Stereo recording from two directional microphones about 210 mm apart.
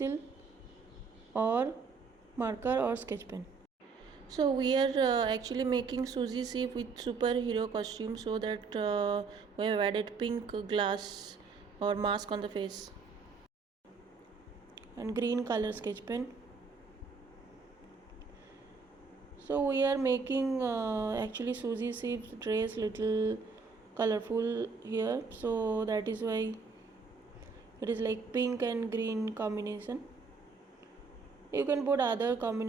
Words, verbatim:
pencil or marker or sketch pen. So we are uh, actually making Suzy Sif with superhero costume, so that uh, we have added pink glass or mask on the face, and green color sketch pen. So we are making uh, actually Suzy Sif's dress little colorful here, so that is why it is like pink and green combination. You can put other combination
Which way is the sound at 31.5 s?
10° right (ahead or behind).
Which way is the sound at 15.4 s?
15° right (ahead or behind).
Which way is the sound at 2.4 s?
10° right (ahead or behind).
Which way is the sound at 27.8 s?
10° right (ahead or behind).